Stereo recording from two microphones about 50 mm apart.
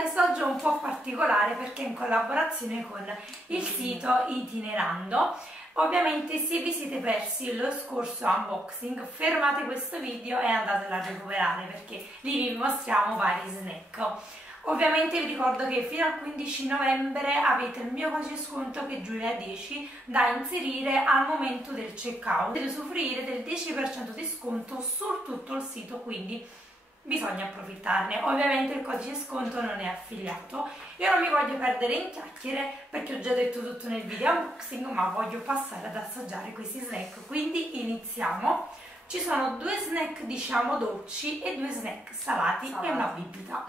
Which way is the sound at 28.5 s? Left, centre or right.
Centre.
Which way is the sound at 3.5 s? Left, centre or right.
Right.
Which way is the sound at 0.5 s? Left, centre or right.
Centre.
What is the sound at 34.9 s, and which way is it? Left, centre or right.
A woman's voice, centre.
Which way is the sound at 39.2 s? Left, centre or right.
Centre.